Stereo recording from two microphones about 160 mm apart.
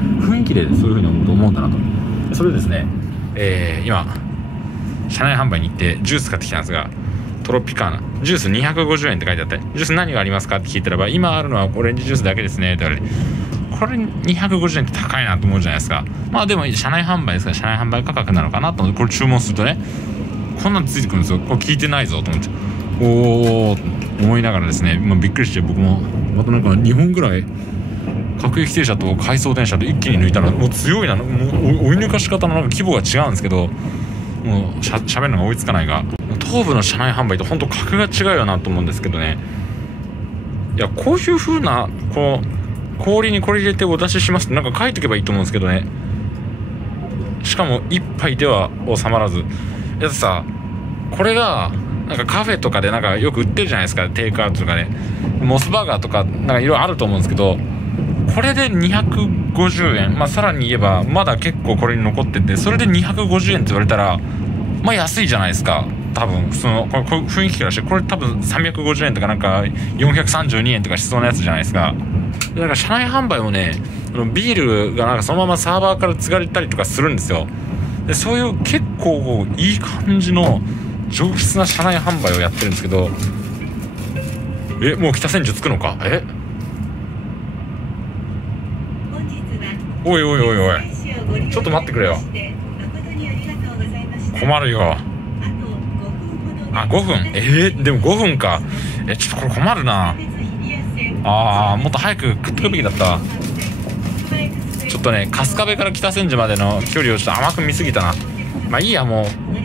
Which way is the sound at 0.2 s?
15° left (ahead or behind).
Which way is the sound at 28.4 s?
5° right (ahead or behind).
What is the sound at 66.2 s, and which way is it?
Speech, 15° left (ahead or behind).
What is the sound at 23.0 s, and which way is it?
Speech, 15° right (ahead or behind).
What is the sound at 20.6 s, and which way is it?
Speech, 15° right (ahead or behind).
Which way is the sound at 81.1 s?
25° left (ahead or behind).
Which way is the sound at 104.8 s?
25° left (ahead or behind).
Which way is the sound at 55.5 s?
15° left (ahead or behind).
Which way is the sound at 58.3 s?
15° left (ahead or behind).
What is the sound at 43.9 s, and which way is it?
Speech, 10° left (ahead or behind).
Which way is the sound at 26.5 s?
45° right (ahead or behind).